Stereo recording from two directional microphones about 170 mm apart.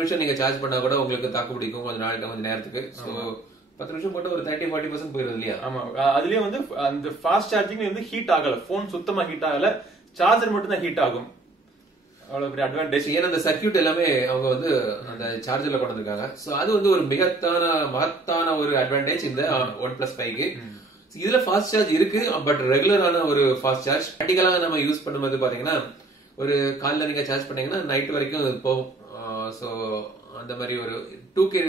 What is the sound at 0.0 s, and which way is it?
Speech, 20° left (ahead or behind).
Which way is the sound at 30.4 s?
20° left (ahead or behind).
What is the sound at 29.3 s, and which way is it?
Mantra, 20° left (ahead or behind).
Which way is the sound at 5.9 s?
Centre (ahead or behind).